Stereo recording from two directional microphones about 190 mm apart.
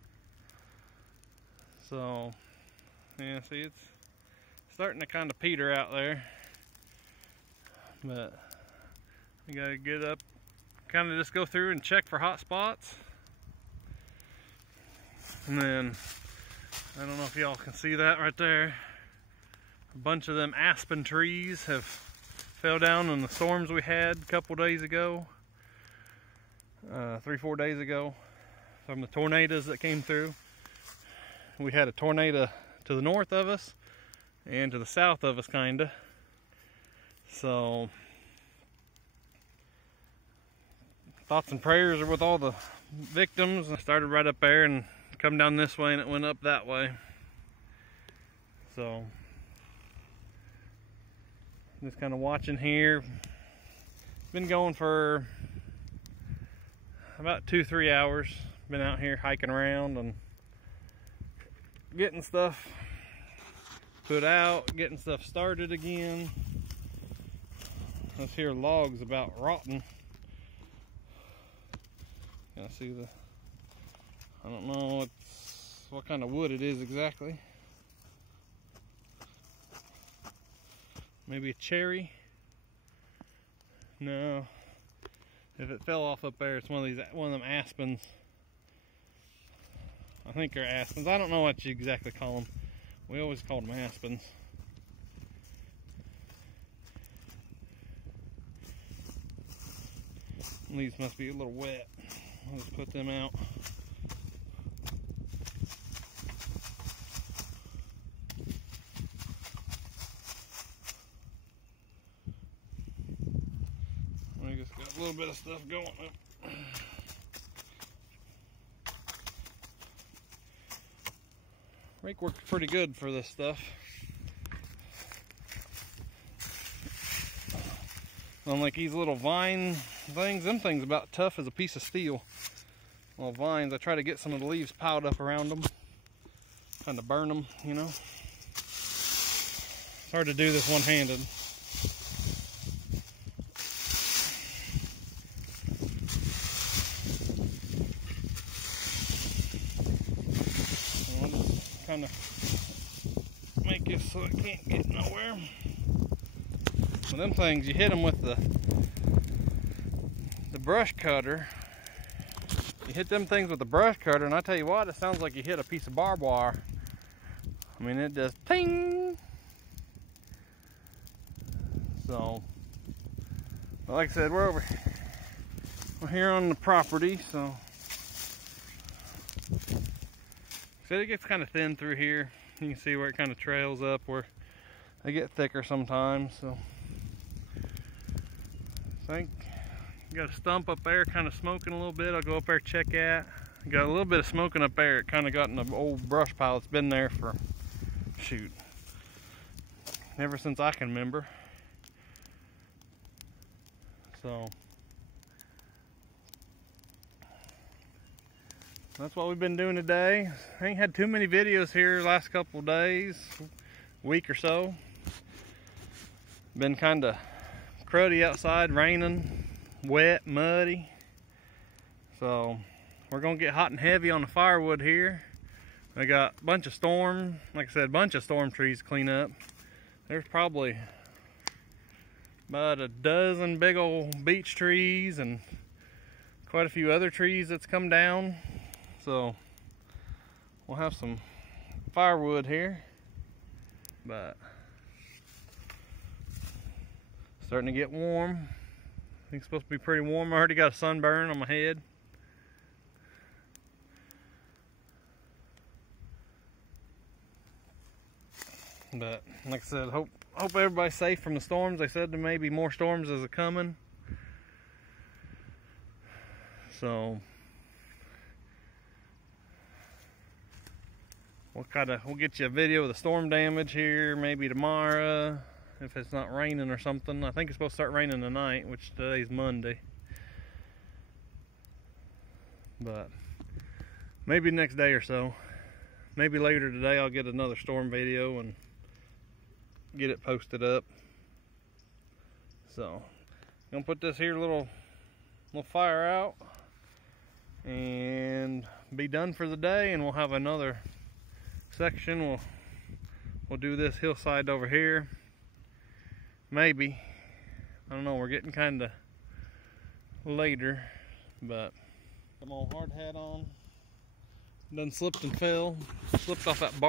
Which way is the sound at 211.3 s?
5° right (ahead or behind).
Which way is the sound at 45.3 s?
10° right (ahead or behind).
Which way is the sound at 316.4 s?
40° right (ahead or behind).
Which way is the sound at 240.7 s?
5° right (ahead or behind).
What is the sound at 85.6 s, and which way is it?
Speech, 30° right (ahead or behind).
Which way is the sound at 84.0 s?
40° right (ahead or behind).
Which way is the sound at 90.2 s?
45° right (ahead or behind).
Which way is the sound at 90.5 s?
45° right (ahead or behind).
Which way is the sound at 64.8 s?
35° right (ahead or behind).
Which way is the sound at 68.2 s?
45° right (ahead or behind).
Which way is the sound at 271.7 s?
5° left (ahead or behind).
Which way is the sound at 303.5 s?
10° right (ahead or behind).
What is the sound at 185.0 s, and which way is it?
Speech, 10° right (ahead or behind).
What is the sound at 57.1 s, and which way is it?
Speech, centre (ahead or behind).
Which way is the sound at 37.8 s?
15° right (ahead or behind).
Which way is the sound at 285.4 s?
20° right (ahead or behind).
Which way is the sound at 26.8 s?
5° left (ahead or behind).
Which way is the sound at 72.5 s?
30° right (ahead or behind).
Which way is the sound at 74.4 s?
40° right (ahead or behind).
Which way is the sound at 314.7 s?
45° left (ahead or behind).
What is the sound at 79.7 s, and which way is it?
Clip-clop, 15° left (ahead or behind).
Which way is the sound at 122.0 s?
25° right (ahead or behind).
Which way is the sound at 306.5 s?
Centre (ahead or behind).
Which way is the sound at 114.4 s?
40° right (ahead or behind).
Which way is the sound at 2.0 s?
Centre (ahead or behind).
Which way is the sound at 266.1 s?
10° right (ahead or behind).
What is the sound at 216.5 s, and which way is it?
Speech, 5° right (ahead or behind).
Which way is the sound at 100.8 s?
45° right (ahead or behind).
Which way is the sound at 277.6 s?
20° right (ahead or behind).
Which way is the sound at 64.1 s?
25° right (ahead or behind).